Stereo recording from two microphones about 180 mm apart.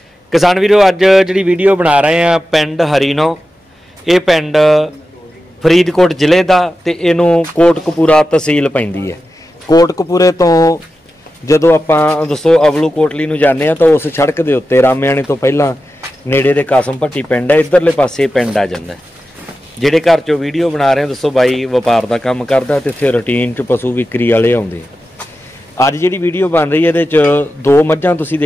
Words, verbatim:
किसान वीरो अज जी वीडियो बना रहे हैं पिंड हरीनो, ये पिंड फरीदकोट जिले का तो इनू कोटकपूरा तहसील पैंदी है। कोटकपूरे तो जदों आपां दसो अवलू कोटली नूं जाने आ तो उस सड़क के उत्ते रामियाणी तो पहलां नेड़े दे कासम भट्टी पिंड है, इधरले पासे पिंड आ जांदा है। जिहड़े घर चों वीडियो बना रहे हैं दसो बाई वपार का काम करदा ते इत्थे रूटीन च पशु विक्री वाले आउंदे। अज जिहड़ी वीडियो बन रही है इहदे च दो मੱਝਾਂ तुसीं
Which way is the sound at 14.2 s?
15° left (ahead or behind).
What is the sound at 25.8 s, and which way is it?
A man's voice, 15° left (ahead or behind).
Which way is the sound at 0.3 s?
Centre (ahead or behind).